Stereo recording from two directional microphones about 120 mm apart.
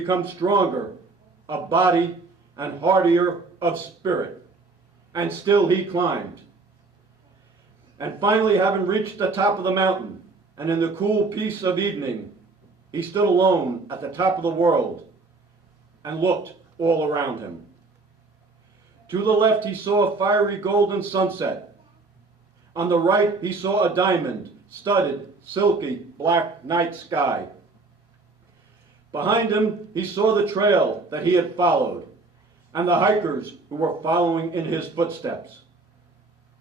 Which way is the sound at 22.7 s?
45° right (ahead or behind).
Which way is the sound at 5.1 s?
40° right (ahead or behind).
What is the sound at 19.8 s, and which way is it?
Speech, 40° right (ahead or behind).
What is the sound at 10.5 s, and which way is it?
Speech, 20° right (ahead or behind).